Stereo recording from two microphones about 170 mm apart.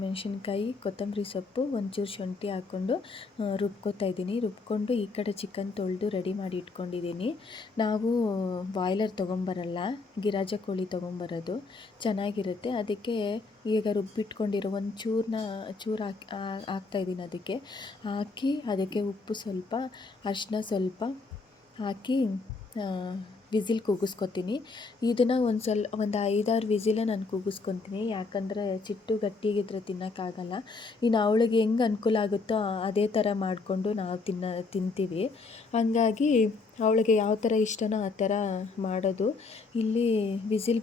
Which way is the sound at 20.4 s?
30° left (ahead or behind).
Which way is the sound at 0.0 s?
35° left (ahead or behind).